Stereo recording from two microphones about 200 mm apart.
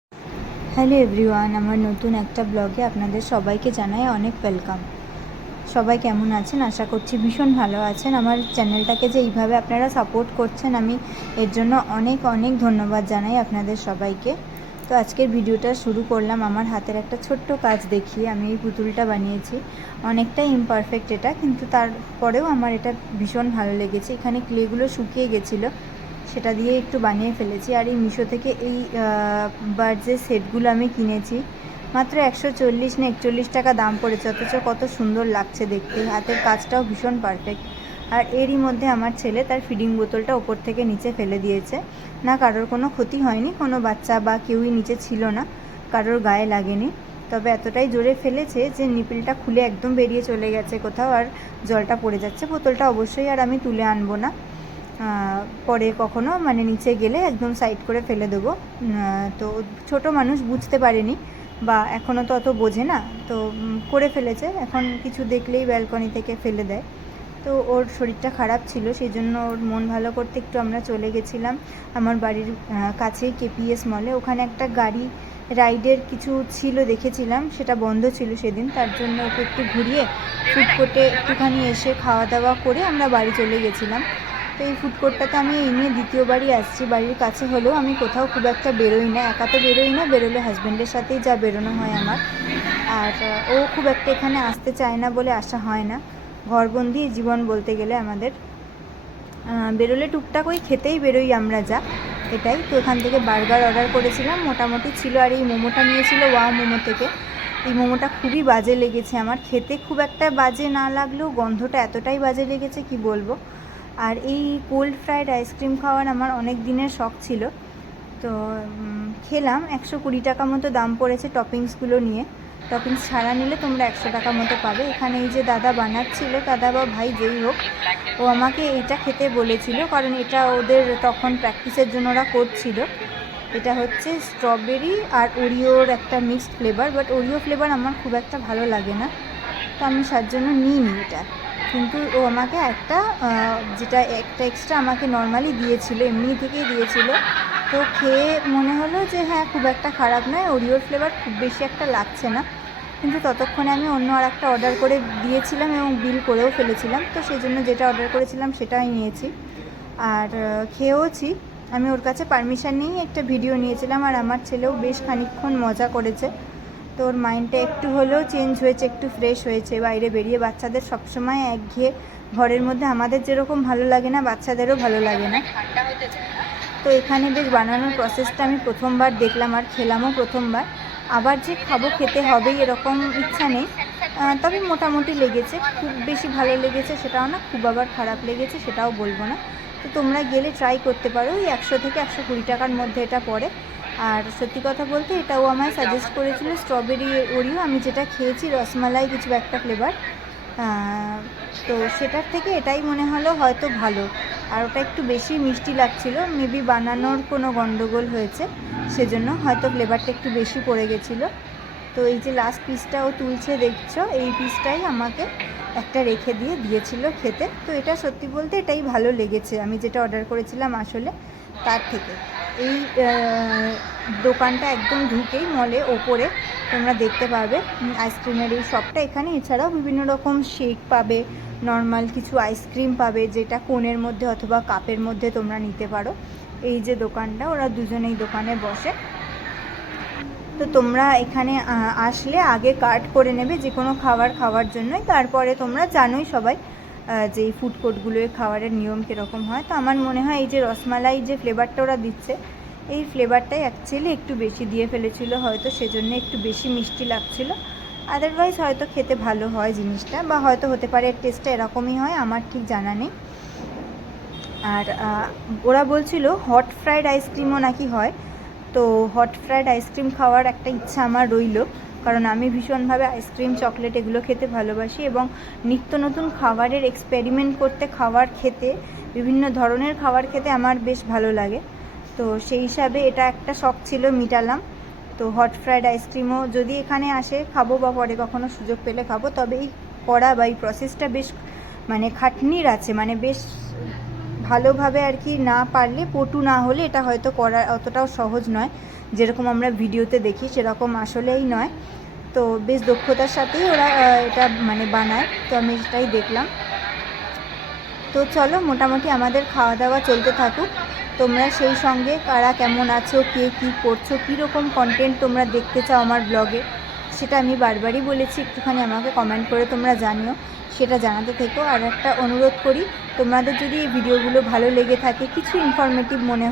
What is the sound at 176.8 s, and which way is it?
A child's voice, 15° right (ahead or behind).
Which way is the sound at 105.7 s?
50° right (ahead or behind).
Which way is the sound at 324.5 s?
15° right (ahead or behind).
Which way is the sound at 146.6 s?
50° right (ahead or behind).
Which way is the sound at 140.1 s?
15° right (ahead or behind).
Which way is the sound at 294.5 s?
15° right (ahead or behind).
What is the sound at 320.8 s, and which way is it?
A woman's voice, 20° right (ahead or behind).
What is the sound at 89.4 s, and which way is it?
A child's voice, 50° right (ahead or behind).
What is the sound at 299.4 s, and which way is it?
A woman's voice, 5° right (ahead or behind).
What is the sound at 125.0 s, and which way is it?
A woman's voice, 15° right (ahead or behind).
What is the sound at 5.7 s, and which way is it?
A woman's voice, 15° right (ahead or behind).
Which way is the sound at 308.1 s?
15° right (ahead or behind).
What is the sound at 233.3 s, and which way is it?
A woman's voice, 15° right (ahead or behind).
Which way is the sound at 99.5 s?
10° right (ahead or behind).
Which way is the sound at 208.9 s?
15° right (ahead or behind).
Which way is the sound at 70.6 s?
15° right (ahead or behind).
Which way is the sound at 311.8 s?
15° right (ahead or behind).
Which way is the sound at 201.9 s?
10° right (ahead or behind).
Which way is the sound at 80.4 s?
50° right (ahead or behind).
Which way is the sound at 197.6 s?
15° right (ahead or behind).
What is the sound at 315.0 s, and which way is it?
Speech, 10° right (ahead or behind).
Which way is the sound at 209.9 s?
20° right (ahead or behind).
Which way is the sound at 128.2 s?
15° right (ahead or behind).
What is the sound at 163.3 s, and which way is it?
A child's voice, 15° right (ahead or behind).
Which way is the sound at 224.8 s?
50° right (ahead or behind).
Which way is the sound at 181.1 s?
15° right (ahead or behind).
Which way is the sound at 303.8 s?
15° right (ahead or behind).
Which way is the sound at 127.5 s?
50° right (ahead or behind).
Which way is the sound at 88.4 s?
15° right (ahead or behind).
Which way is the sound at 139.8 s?
15° right (ahead or behind).